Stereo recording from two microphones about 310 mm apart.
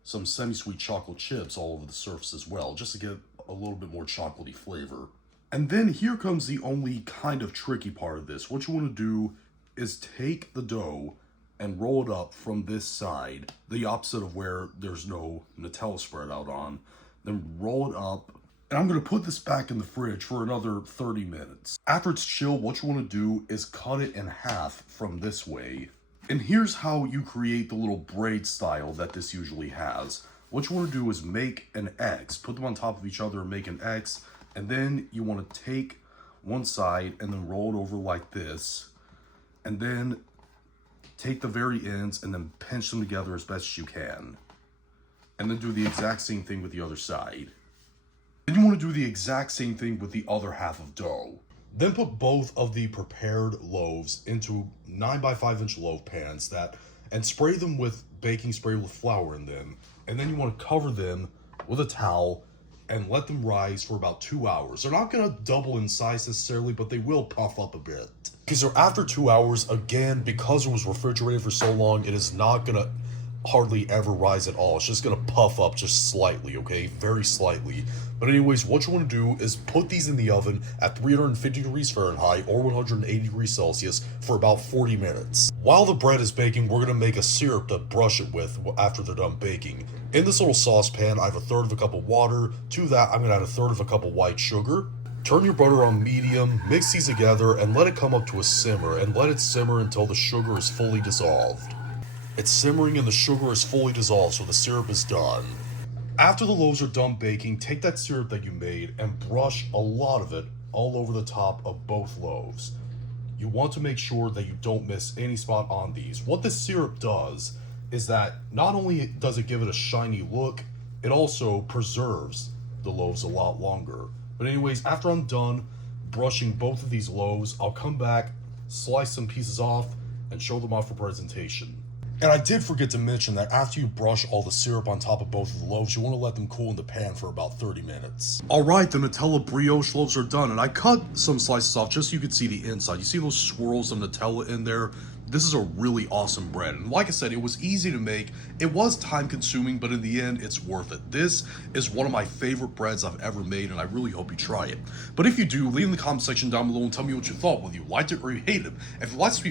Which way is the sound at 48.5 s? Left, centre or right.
Centre.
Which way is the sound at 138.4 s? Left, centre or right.
Centre.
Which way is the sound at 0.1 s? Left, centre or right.
Centre.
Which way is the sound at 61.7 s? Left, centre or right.
Centre.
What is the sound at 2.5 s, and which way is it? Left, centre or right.
Speech, centre.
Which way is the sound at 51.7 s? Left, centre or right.
Left.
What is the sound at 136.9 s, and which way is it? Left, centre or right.
Speech, centre.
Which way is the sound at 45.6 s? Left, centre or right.
Centre.